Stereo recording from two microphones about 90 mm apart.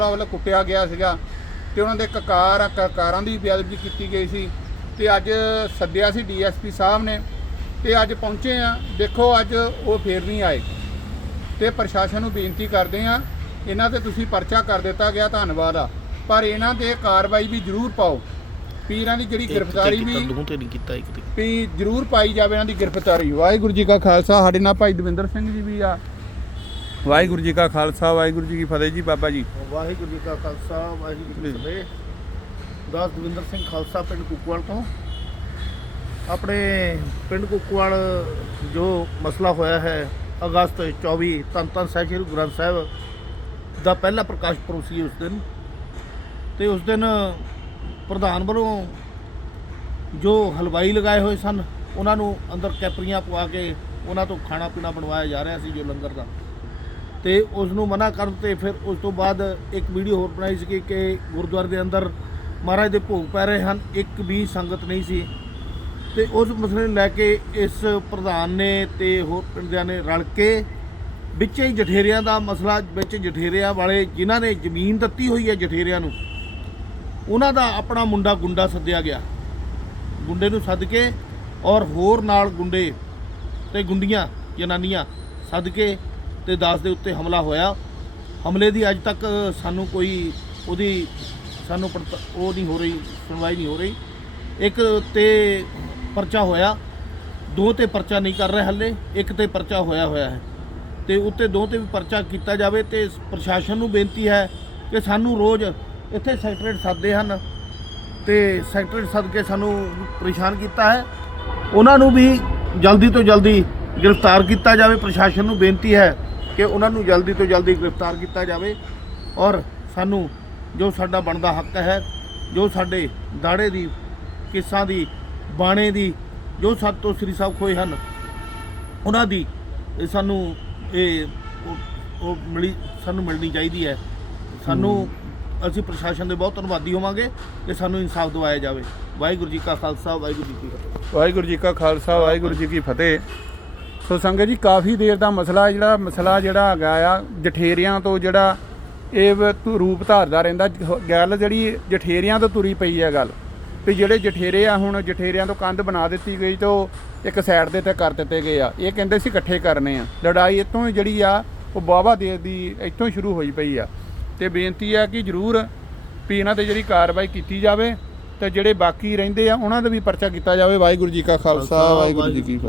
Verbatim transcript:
ਵੱਲੋਂ ਕੁੱਟਿਆ ਗਿਆ ਸੀਗਾ ਤੇ ਉਹਨਾਂ ਦੇ ਕਕਾਰ ਕਕਾਰਾਂ ਦੀ ਬੇਅਦਬੀ ਕੀਤੀ ਗਈ ਸੀ ਤੇ ਅੱਜ ਸੱਦਿਆ ਸੀ ਡੀਐਸਪੀ ਸਾਹਿਬ ਨੇ ਤੇ ਅੱਜ ਪਹੁੰਚੇ ਆ। ਦੇਖੋ ਅੱਜ ਉਹ ਫੇਰ ਨਹੀਂ ਆਏ ਤੇ ਪ੍ਰਸ਼ਾਸਨ ਨੂੰ ਬੇਨਤੀ ਕਰਦੇ ਆ ਇਹਨਾਂ ਤੇ ਤੁਸੀਂ ਪਰਚਾ ਕਰ ਦਿੱਤਾ ਗਿਆ, ਧੰਨਵਾਦ ਆ, ਪਰ ਇਹਨਾਂ ਤੇ ਕਾਰਵਾਈ ਵੀ ਜ਼ਰੂਰ ਪਾਓ। ਪੀਰਾਂ ਦੀ ਜਿਹੜੀ ਗ੍ਰਿਫਤਾਰੀ ਵੀ ਵੀ ਜ਼ਰੂਰ ਪਾਈ ਜਾਵੇ, ਇਹਨਾਂ ਦੀ ਗ੍ਰਿਫਤਾਰੀ। ਵਾਹਿਗੁਰੂ ਜੀ ਕਾ ਖਾਲਸਾ। ਸਾਡੇ ਨਾਲ ਭਾਈ ਦਵਿੰਦਰ ਸਿੰਘ ਜੀ ਵੀ ਆ। ਵਾਹਿਗੁਰੂ ਜੀ ਕਾ ਖਾਲਸਾ, ਵਾਹਿਗੁਰੂ ਜੀ ਕੀ ਫਤਿਹ ਜੀ। ਬਾਬਾ ਜੀ ਵਾਹਿਗੁਰੂ ਜੀ ਕਾ ਖਾਲਸਾ, ਵਾਹਿਗੁਰੂ ਜੀ ਕੀ ਫਤਿਹ। ਦਾਸ ਦਵਿੰਦਰ ਸਿੰਘ ਖਾਲਸਾ ਪਿੰਡ ਕੁੱਕੂਵਾਲ ਤੋਂ। ਆਪਣੇ ਪਿੰਡ ਕੁੱਕੂਵਾਲ ਜੋ ਮਸਲਾ ਹੋਇਆ ਹੈ ਅਗਸਤ ਚੌਵੀ ਧੰਨ ਧੰਨ ਸਾਹਿਬ ਸ਼੍ਰੀ ਗੁਰੂ ਗ੍ਰੰਥ ਸਾਹਿਬ ਦਾ ਪਹਿਲਾ ਪ੍ਰਕਾਸ਼ ਪੁਰਬ ਸੀ ਉਸ ਦਿਨ, ਤੇ ਉਸ ਦਿਨ ਪ੍ਰਧਾਨ ਵੱਲੋਂ ਜੋ ਹਲਵਾਈ ਲਗਾਏ ਹੋਏ ਸਨ ਉਹਨਾਂ ਨੂੰ ਅੰਦਰ ਕੈਪਰੀਆਂ ਪਵਾ ਕੇ ਉਹਨਾਂ ਤੋਂ ਖਾਣਾ ਪੀਣਾ ਬਣਵਾਇਆ ਜਾ ਰਿਹਾ ਸੀ ਜੋ ਲੰਗਰ ਦਾ, ਤੇ ਉਸ ਨੂੰ ਮਨਾ ਕਰਨ ਤੇ ਫਿਰ ਉਸ ਤੋਂ ਬਾਅਦ ਇੱਕ ਵੀਡੀਓ ਹੋਰ ਬਣਾਈ ਸੀ ਕਿ ਗੁਰਦੁਆਰੇ ਦੇ ਅੰਦਰ ਮਹਾਰਾਜ ਦੇ ਭੋਗ ਪੈ ਰਹੇ ਹਨ, ਇੱਕ ਵੀ ਸੰਗਤ ਨਹੀਂ ਸੀ। ਤੇ ਉਸ ਮਸਲੇ ਨੂੰ ਲੈ ਕੇ ਇਸ ਪ੍ਰਧਾਨ ਨੇ ਤੇ ਹੋਰ ਪਿੰਡਿਆਂ ਨੇ ਰਲ ਕੇ ਵਿੱਚ ਹੀ ਜਠੇਰਿਆਂ ਦਾ ਮਸਲਾ, ਵਿੱਚ ਜਠੇਰਿਆਂ ਵਾਲੇ ਜਿਨ੍ਹਾਂ ਨੇ ਜ਼ਮੀਨ ਦਿੱਤੀ ਹੋਈ ਹੈ ਜਠੇਰਿਆਂ ਨੂੰ, ਉਹਨਾਂ ਦਾ ਆਪਣਾ ਮੁੰਡਾ ਗੁੰਡਾ ਸੱਦਿਆ ਗਿਆ। ਗੁੰਡੇ ਨੂੰ ਸੱਦ ਕੇ ਔਰ ਹੋਰ ਨਾਲ ਗੁੰਡੇ ਤੇ ਗੁੰਡੀਆਂ ਜਨਾਨੀਆਂ ਸੱਦ ਕੇ ਤੇ ਦਾਸ ਦੇ ਉੱਤੇ ਹਮਲਾ ਹੋਇਆ। ਹਮਲੇ ਦੀ ਅੱਜ ਤੱਕ ਸਾਨੂੰ ਕੋਈ ਉਹਦੀ ਸਾਨੂੰ ਉਹ ਨਹੀਂ ਹੋ ਰਹੀ, ਸੁਣਵਾਈ ਨਹੀਂ ਹੋ ਰਹੀ। ਇੱਕ ਤੇ ਪਰਚਾ ਹੋਇਆ, ਦੋ ਤੇ ਪਰਚਾ ਨਹੀਂ ਕਰ ਰਹੇ ਹਾਲੇ, ਇੱਕ ਤੇ ਪਰਚਾ ਹੋਇਆ ਹੋਇਆ ਹੈ ਤੇ ਉੱਤੇ ਦੋ ਤੇ ਵੀ ਪਰਚਾ ਕੀਤਾ ਜਾਵੇ। ਤੇ ਪ੍ਰਸ਼ਾਸਨ ਨੂੰ ਬੇਨਤੀ ਹੈ ਕਿ ਸਾਨੂੰ ਰੋਜ਼ ਇੱਥੇ ਸੈਕਟਰੇਟ ਸੱਦਦੇ ਹਨ ਤੇ ਸੈਕਟਰੇਟ ਸੱਦ ਕੇ ਸਾਨੂੰ ਪਰੇਸ਼ਾਨ ਕੀਤਾ ਹੈ, ਉਹਨਾਂ ਨੂੰ ਵੀ ਜਲਦੀ ਤੋਂ ਜਲਦੀ ਗ੍ਰਿਫਤਾਰ ਕੀਤਾ ਜਾਵੇ। ਪ੍ਰਸ਼ਾਸਨ ਨੂੰ ਬੇਨਤੀ ਹੈ ਕਿ ਉਹਨਾਂ ਨੂੰ ਜਲਦੀ ਤੋਂ ਜਲਦੀ ਗ੍ਰਿਫਤਾਰ ਕੀਤਾ ਜਾਵੇ ਔਰ ਸਾਨੂੰ ਜੋ ਸਾਡਾ ਬਣਦਾ ਹੱਕ ਹੈ, ਜੋ ਸਾਡੇ ਦਾੜੇ ਦੀ ਕਿੱਸਾਂ ਦੀ ਬਾਣੇ ਦੀ ਜੋ ਸਾਡੇ ਤੋਂ ਸ੍ਰੀ ਸਾਹਿਬ ਖੋਏ ਹਨ ਉਹਨਾਂ ਦੀ ਸਾਨੂੰ ਇਹ ਉਹ ਮਿਲੀ ਸਾਨੂੰ ਮਿਲਣੀ ਚਾਹੀਦੀ ਹੈ। ਸਾਨੂੰ ਅਸੀਂ ਪ੍ਰਸ਼ਾਸਨ ਦੇ ਬਹੁਤ ਧੰਨਵਾਦੀ ਹੋਵਾਂਗੇ ਕਿ ਸਾਨੂੰ ਇਨਸਾਫ ਦਿਵਾਇਆ ਜਾਵੇ। ਵਾਹਿਗੁਰੂ ਜੀ ਕਾ ਖਾਲਸਾ, ਵਾਹਿਗੁਰੂ ਜੀ ਕੀ ਫਤਿਹ। ਵਾਹਿਗੁਰੂ ਜੀ ਕਾ ਖਾਲਸਾ, ਵਾਹਿਗੁਰੂ ਜੀ ਕੀ ਫਤਿਹ। ਸੋ ਸੰਗਤ ਜੀ, ਕਾਫੀ ਦੇਰ ਦਾ ਮਸਲਾ ਜਿਹੜਾ ਮਸਲਾ ਜਿਹੜਾ ਹੈਗਾ ਆ ਜਠੇਰਿਆਂ ਤੋਂ ਜਿਹੜਾ ਇਹ ਰੂਪ ਧਾਰਦਾ ਰਹਿੰਦਾ। ਗੱਲ ਜਿਹੜੀ ਜਠੇਰਿਆਂ ਤੋਂ ਤੁਰੀ ਪਈ ਹੈ ਗੱਲ ਵੀ ਜਿਹੜੇ ਜਠੇਰੇ ਆ ਹੁਣ ਜਠੇਰਿਆਂ ਤੋਂ ਕੰਧ ਬਣਾ ਦਿੱਤੀ ਗਈ ਅਤੇ ਉਹ ਇੱਕ ਸਾਈਡ ਦੇ 'ਤੇ ਕਰ ਦਿੱਤੇ ਗਏ ਆ। ਇਹ ਕਹਿੰਦੇ ਸੀ ਇਕੱਠੇ ਕਰਨੇ ਆ। ਲੜਾਈ ਇੱਥੋਂ ਜਿਹੜੀ ਆ ਉਹ ਬਾਬਾ ਦੇਵ ਦੀ ਇੱਥੋਂ ਹੀ ਸ਼ੁਰੂ ਹੋਈ ਪਈ ਆ ਅਤੇ ਬੇਨਤੀ ਆ ਕਿ ਜ਼ਰੂਰ ਵੀ ਇਹਨਾਂ 'ਤੇ ਜਿਹੜੀ ਕਾਰਵਾਈ ਕੀਤੀ ਜਾਵੇ ਅਤੇ ਜਿਹੜੇ ਬਾਕੀ ਰਹਿੰਦੇ ਆ ਉਹਨਾਂ ਦਾ ਵੀ ਪਰਚਾ ਕੀਤਾ ਜਾਵੇ। ਵਾਹਿਗੁਰੂ ਜੀ ਕਾ ਖਾਲਸਾ, ਵਾਹਿਗੁਰੂ ਜੀ ਕੀ ਫਤਿਹ।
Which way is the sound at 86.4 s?
75° left (ahead or behind).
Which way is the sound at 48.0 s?
60° left (ahead or behind).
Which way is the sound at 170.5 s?
85° left.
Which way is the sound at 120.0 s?
50° left (ahead or behind).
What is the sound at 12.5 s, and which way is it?
Speech, 55° left (ahead or behind).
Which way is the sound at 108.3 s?
20° left (ahead or behind).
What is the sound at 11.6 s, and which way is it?
Speech, 40° left (ahead or behind).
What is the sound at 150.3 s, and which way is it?
Speech, 35° left (ahead or behind).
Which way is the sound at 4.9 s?
35° left (ahead or behind).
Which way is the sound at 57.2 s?
55° left (ahead or behind).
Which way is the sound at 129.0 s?
40° left (ahead or behind).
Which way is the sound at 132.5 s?
45° left (ahead or behind).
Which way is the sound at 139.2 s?
55° left (ahead or behind).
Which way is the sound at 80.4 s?
75° left (ahead or behind).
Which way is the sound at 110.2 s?
20° right (ahead or behind).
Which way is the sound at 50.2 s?
70° left (ahead or behind).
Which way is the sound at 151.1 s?
25° left (ahead or behind).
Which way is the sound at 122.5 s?
50° left (ahead or behind).